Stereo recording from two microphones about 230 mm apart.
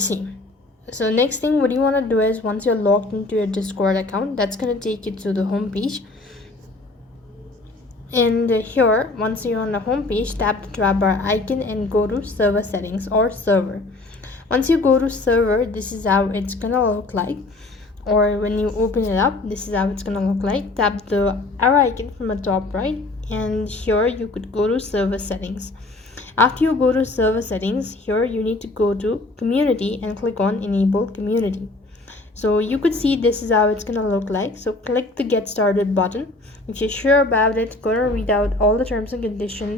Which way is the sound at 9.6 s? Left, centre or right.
Centre.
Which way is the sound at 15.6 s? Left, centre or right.
Centre.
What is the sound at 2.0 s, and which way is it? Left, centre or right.
A woman's voice, centre.